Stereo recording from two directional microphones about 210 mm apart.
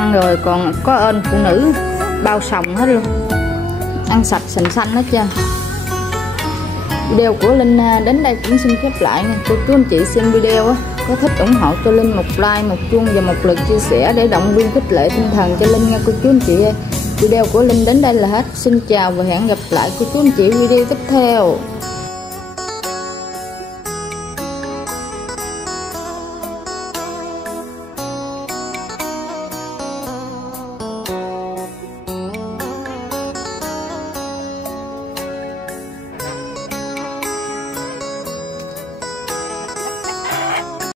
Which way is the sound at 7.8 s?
20° left (ahead or behind).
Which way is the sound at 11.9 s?
15° left (ahead or behind).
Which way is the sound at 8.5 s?
Centre (ahead or behind).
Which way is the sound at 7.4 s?
Centre (ahead or behind).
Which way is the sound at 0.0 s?
5° left (ahead or behind).